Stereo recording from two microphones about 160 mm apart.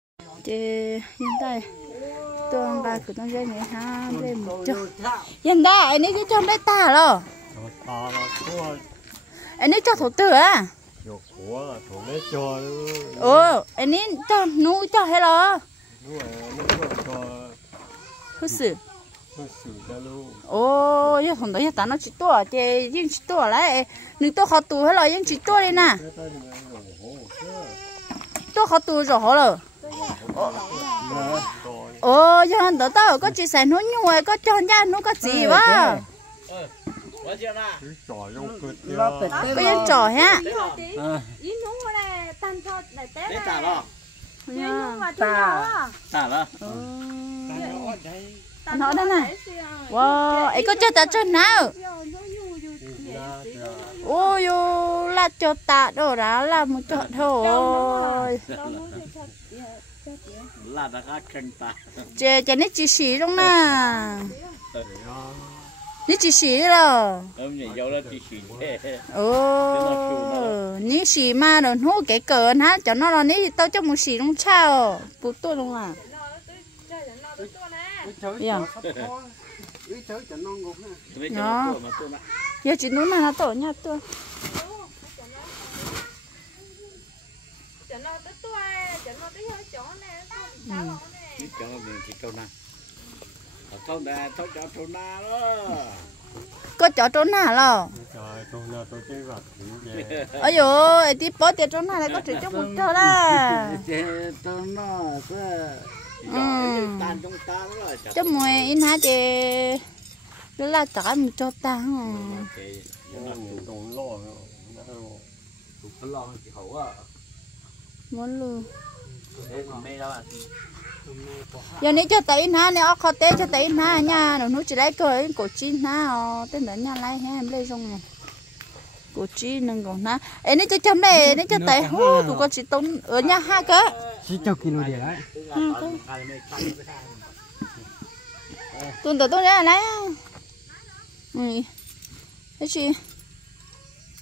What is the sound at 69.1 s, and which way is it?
Speech, 20° left (ahead or behind).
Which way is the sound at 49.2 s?
30° left (ahead or behind).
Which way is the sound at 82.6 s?
15° left (ahead or behind).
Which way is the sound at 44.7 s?
15° left (ahead or behind).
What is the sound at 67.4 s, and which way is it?
Speech, 90° left.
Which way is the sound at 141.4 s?
25° left (ahead or behind).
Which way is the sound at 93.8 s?
90° left.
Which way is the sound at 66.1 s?
20° left (ahead or behind).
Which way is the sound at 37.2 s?
85° left.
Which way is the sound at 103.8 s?
65° left (ahead or behind).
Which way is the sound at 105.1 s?
45° left (ahead or behind).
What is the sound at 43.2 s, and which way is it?
Speech, 90° left.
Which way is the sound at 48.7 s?
20° left (ahead or behind).